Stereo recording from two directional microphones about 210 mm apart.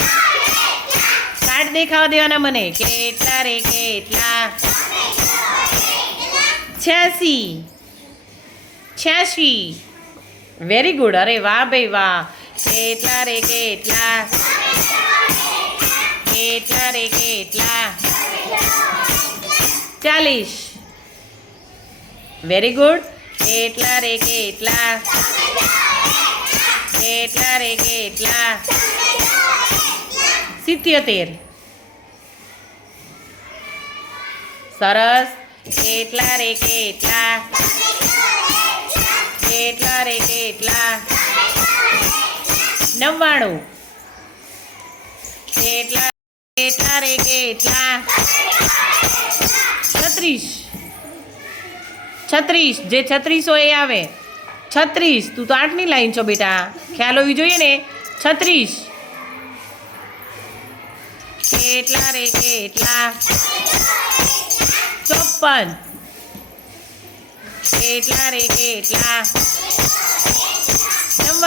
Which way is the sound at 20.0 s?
Centre (ahead or behind).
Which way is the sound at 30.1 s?
15° left (ahead or behind).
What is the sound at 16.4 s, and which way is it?
Speech, centre (ahead or behind).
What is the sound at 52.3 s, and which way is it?
A woman's voice, centre (ahead or behind).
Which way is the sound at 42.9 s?
Centre (ahead or behind).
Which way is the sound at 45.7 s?
Centre (ahead or behind).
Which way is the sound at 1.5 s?
Centre (ahead or behind).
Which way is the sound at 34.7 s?
5° left (ahead or behind).